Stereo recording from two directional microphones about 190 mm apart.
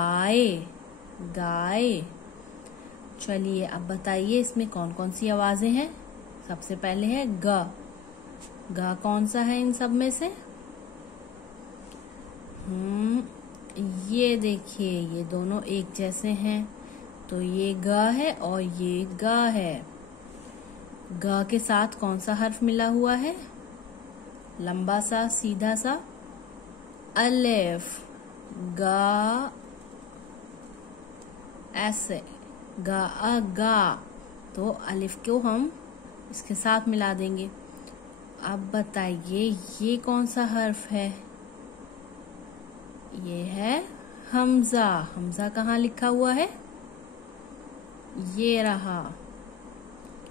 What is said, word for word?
गाय गाय। चलिए अब बताइए इसमें कौन कौन सी आवाजें हैं। सबसे पहले है ग। ग कौन सा है इन सब में से? हम्म ये देखिए ये दोनों एक जैसे हैं, तो ये ग है और ये ग है। ग के साथ कौन सा हर्फ मिला हुआ है? लंबा सा सीधा सा अलिफ। ग ऐसे ग अ गा, तो अलिफ को हम इसके साथ मिला देंगे। अब बताइए ये कौन सा हर्फ है? ये है हमजा। हमजा कहाँ लिखा हुआ है? ये रहा।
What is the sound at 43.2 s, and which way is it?
Speech, 45° left (ahead or behind).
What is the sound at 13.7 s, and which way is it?
Speech, 45° left (ahead or behind).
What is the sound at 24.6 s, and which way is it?
Speech, 45° left (ahead or behind).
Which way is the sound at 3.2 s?
45° left (ahead or behind).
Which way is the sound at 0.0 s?
45° left (ahead or behind).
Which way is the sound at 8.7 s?
45° left (ahead or behind).